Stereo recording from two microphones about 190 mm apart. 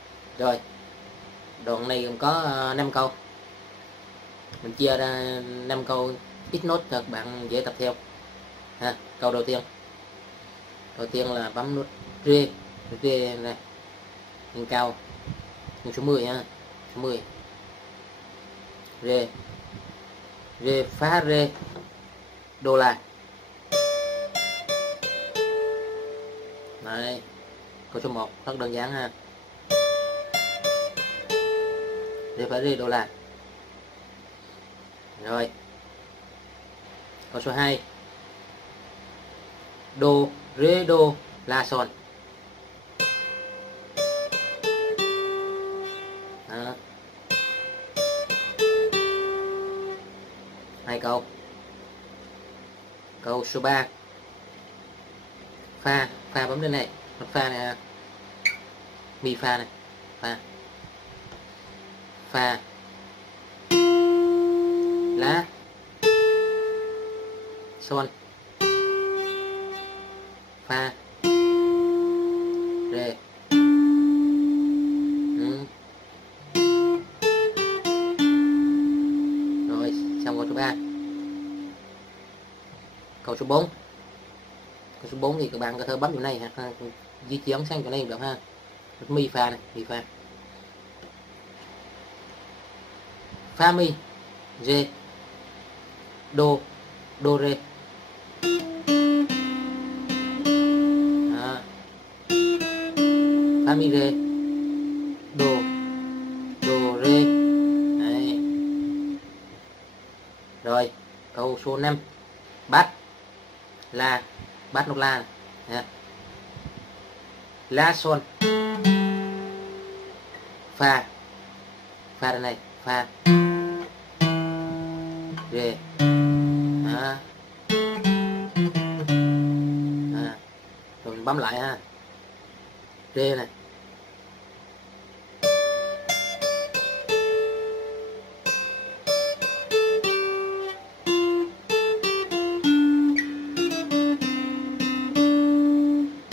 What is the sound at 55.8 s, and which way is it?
Speech, 5° left (ahead or behind).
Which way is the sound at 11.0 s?
5° left (ahead or behind).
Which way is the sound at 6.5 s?
5° left (ahead or behind).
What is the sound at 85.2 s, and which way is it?
Speech, 5° left (ahead or behind).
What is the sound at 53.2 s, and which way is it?
Speech, 5° left (ahead or behind).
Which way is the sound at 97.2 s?
10° left (ahead or behind).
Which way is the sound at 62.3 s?
5° left (ahead or behind).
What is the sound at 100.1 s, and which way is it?
Music, 35° left (ahead or behind).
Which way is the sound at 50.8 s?
5° left (ahead or behind).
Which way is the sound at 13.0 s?
5° left (ahead or behind).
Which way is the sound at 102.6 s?
35° left (ahead or behind).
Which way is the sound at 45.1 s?
35° left (ahead or behind).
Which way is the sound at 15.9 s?
5° left (ahead or behind).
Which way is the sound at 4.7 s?
10° left (ahead or behind).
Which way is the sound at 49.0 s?
35° left (ahead or behind).